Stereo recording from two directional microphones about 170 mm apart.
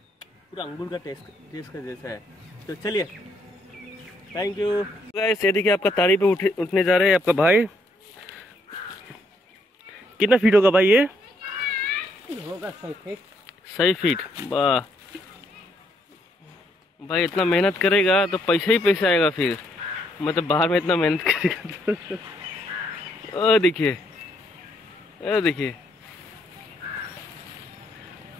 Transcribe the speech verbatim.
पूरा अंगूर का टेस्ट टेस्ट का जैसा है। तो चलिए, थैंक यू गाइस। ये देखिए आपका तारी पे उठ, उठने जा रहे हैं आपका भाई। कितना फीट होगा भाई? ये होगा सही फीट। सही फीट, वाह भाई। इतना मेहनत करेगा तो पैसा ही पैसा आएगा फिर। मतलब बाहर में इतना मेहनत करेगा तो ओ देखिए, ओ देखिए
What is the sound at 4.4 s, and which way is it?
Speech, 25° left (ahead or behind).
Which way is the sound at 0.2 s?
25° left (ahead or behind).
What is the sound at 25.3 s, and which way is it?
Speech, 5° left (ahead or behind).